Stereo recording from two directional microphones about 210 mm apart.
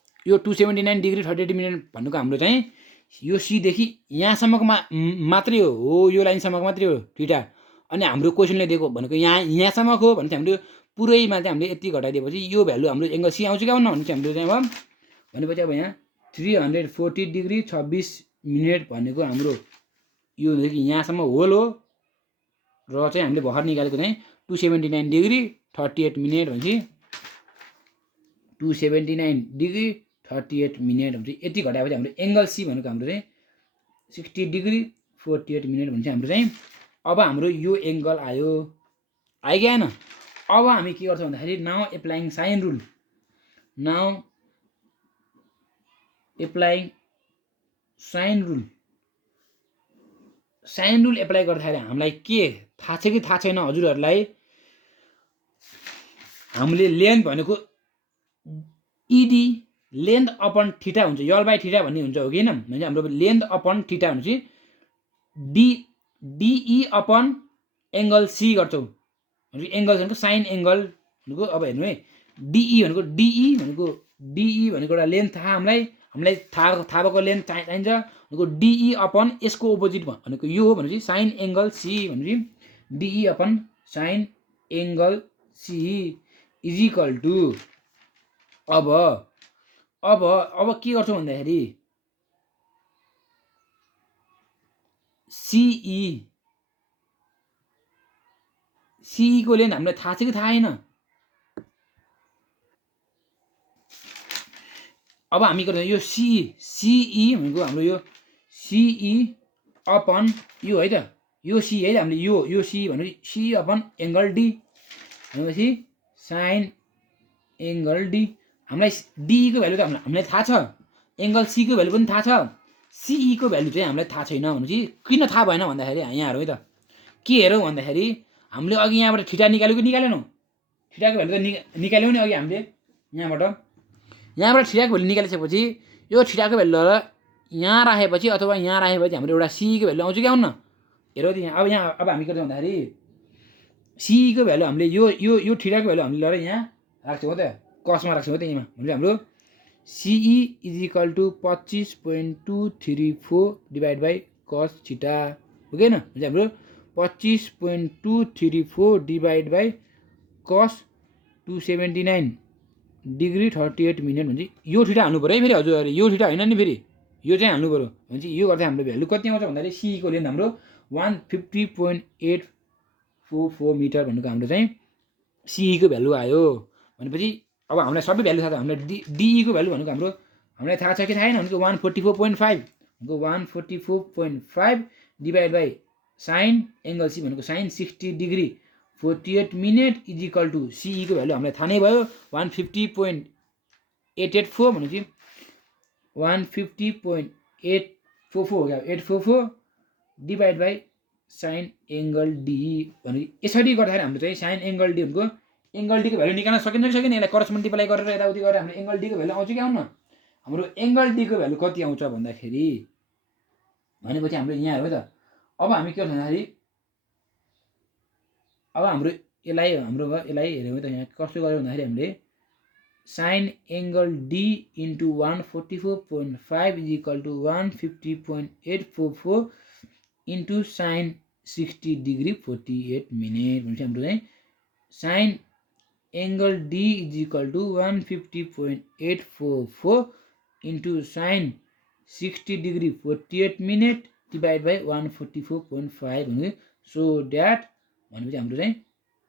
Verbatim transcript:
यो two seventy nine degree thirty at minute भन्नुको हाम्रो चाहिँ यो सीदेखि यहाँसम्मको मा मात्रै हो हो यो लाइनसम्मको मात्रै हो थीटा। अनि हाम्रो क्वेसनले दिएको भनेको यहाँ यहाँसम्मको भने चाहिँ हाम्रो पुरैमा चाहिँ हामीले यति घटाइदिएपछि यो भ्यालु हाम्रो एङ्गल सी आउँछ क्या भन्नु भने चाहिँ हाम्रो चाहिँ अब भनेपछि अब यहाँ थ्री हन्ड्रेड फोर्टी डिग्री छब्बिस मिनट भनेको हाम्रो योदेखि यहाँसम्म होल हो र चाहिँ हामीले भर्खर निकालेको चाहिँ two seventy nine degree thirty at minute भनेपछि two seventy nine degree thirty at minute हुन्छ। यति घटाएपछि हाम्रो एङ्गल सी भनेको हाम्रो चाहिँ sixty degree forty at minute भने चाहिँ हाम्रो चाहिँ अब हाम्रो यो एङ्गल आयो आयो कि आएन। अब हामी के गर्छौँ भन्दाखेरि now applying sign rule now applying sign rule sign rule apply गर्दाखेरि हामीलाई के थाहा छ कि थाहा छैन हजुरहरूलाई। हामीले लेन्थ भनेको इडी लेन्थ अपन थीटा हुन्छ यल बाई थीटा भन्ने हुन्छ हो कि होइन भने हाम्रो लेन्थ अपन थीटा भनेपछि डी डिई अपन एङ्गल सी गर्छौँ भनेको एङ्गल भनेको साइन एङ्गल भनेको अब हेर्नु है डिई भनेको डिई भनेको डिई भनेको एउटा लेन्थ थाहा हामीलाई हामीलाई थाहा थाहा भएको लेन्थ चाहिन्छ भनेको डिई अपन यसको अपोजिट भनेको यो हो भनेपछि साइन एङ्गल सी भनेपछि डिई upon sign angle C is equal to अब अब अब के गर्छौँ भन्दाखेरि सिई सिई को लेन्थ हामीलाई थाहा छ कि थाहा छैन। अब हामी गर्छौँ यो सी सिई भनेको हाम्रो यो सिई अपन यो है त यो सी है त हामीले यो यो सी भनेपछि सी अपन एङ्गल डी भनेपछि साइन एङ्गल डी हामीलाई डीको भ्यालु त हामीलाई थाहा छ एङ्गल सीको भ्यालु पनि थाहा छ सिईको भ्यालु चाहिँ हामीलाई थाहा छैन भनेपछि किन थाहा भएन भन्दाखेरि यहाँ हेरौँ है त के हेरौँ भन्दाखेरि हामीले अघि यहाँबाट थीटा निकालेको निकालेनौँ थीटाको भ्यालु त नि निकाल्यौँ नि अघि हामीले यहाँबाट यहाँबाट थीटाको भ्यालु निकालिसकेपछि यो थीटाको भ्यालु र यहाँ राखेपछि अथवा यहाँ राखेपछि हाम्रो एउटा सीको भ्यालु आउँछ क्या हुन्न हेरौँ यहाँ अब यहाँ अब हामी के गर्छौँ भन्दाखेरि सीको भ्यालु हामीले यो यो यो थीटाको भ्यालु हामीले लिएर यहाँ राख्छौँ हो त कसमा राख्छौँ त यहीँमा भनेपछि हाम्रो सिई इज इक्वल टु पच्चिस point two three four divide by cos theta हो कि होइन भने हाम्रो पच्चिस point two three four divide by cos two seventy nine degree thirty at minute भने यो थीटा हाल्नु पऱ्यो है फेरि हजुर यो थीटा होइन नि फेरि यो चाहिँ हाल्नु पऱ्यो भने चाहिँ यो गर्दा हाम्रो भ्यालु कति आउँछ भन्दाखेरि सीको लेन्थ हाम्रो one fifty point at four four metre भनेको हाम्रो चाहिँ सीईको भ्यालु आयो भनेपछि अब हामीलाई सबै भ्यालु थाहा छ हामीलाई डी डिईको भ्यालु भनेको हाम्रो हामीलाई थाहा छ कि थाहा छैन भनेको one forty four point five भनेको one forty four point five divide by sine angle C भनेको sine sixty degree forty at minute is equal to सीईको value हामीलाई थाहा नै भयो one fifty point at at four भनेपछि one fifty point at four four हो क्या at four four divide by sine angle डिई भने यसरी गर्दाखेरि हाम्रो चाहिँ साइन एङ्गल डी भनेको एङ्गल डीको भ्यालु निकाल्न सकिन्छ कि सकिने यसलाई क्रस मल्टिप्लाई गरेर यताउति गरेर हाम्रो एङ्गल डीको भ्यालु आउँछ कि आउन हाम्रो एङ्गल डीको भ्यालु कति आउँछ भन्दाखेरि भनेपछि हाम्रो यहाँ हो त अब हामी के गर्छौँ भन्दाखेरि अब हाम्रो यसलाई हाम्रो यसलाई हेऱ्यौँ त यहाँ कस्तो गर्यो भन्दाखेरि हामीले sign angle D into one forty four point five is equal to one fifty point at four four into sine sixty degree forty at minute भनेपछि हाम्रो चाहिँ sign angle D is equal to one fifty point at four four into sine sixty degree forty at minute divide by one forty four point five भने so that भनेपछि हाम्रो चाहिँ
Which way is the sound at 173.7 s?
45° left (ahead or behind).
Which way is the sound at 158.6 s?
35° left (ahead or behind).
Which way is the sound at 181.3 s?
40° left (ahead or behind).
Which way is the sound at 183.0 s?
50° left (ahead or behind).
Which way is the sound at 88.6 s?
35° left (ahead or behind).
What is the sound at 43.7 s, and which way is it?
Speech, 50° left (ahead or behind).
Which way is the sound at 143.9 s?
40° left (ahead or behind).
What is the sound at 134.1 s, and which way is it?
Speech, 20° left (ahead or behind).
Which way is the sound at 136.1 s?
20° left (ahead or behind).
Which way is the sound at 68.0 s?
30° left (ahead or behind).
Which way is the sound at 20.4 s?
30° left (ahead or behind).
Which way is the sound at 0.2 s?
25° left (ahead or behind).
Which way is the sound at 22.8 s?
30° left (ahead or behind).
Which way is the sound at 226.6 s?
45° left (ahead or behind).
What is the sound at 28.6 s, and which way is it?
Speech, 45° left (ahead or behind).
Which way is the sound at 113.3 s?
40° left (ahead or behind).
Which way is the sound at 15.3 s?
45° left (ahead or behind).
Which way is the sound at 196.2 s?
45° left (ahead or behind).